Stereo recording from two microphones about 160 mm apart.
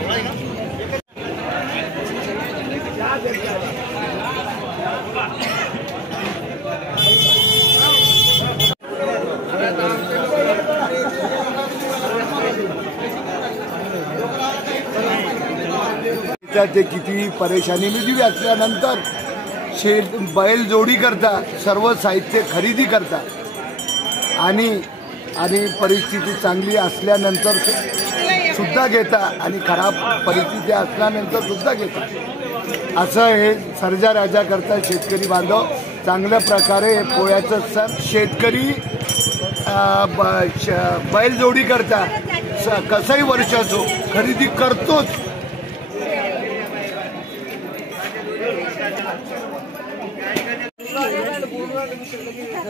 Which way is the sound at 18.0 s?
30° left (ahead or behind).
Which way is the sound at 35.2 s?
30° left (ahead or behind).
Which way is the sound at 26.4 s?
25° left (ahead or behind).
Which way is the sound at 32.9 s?
15° left (ahead or behind).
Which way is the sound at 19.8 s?
30° left (ahead or behind).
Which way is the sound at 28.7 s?
25° left (ahead or behind).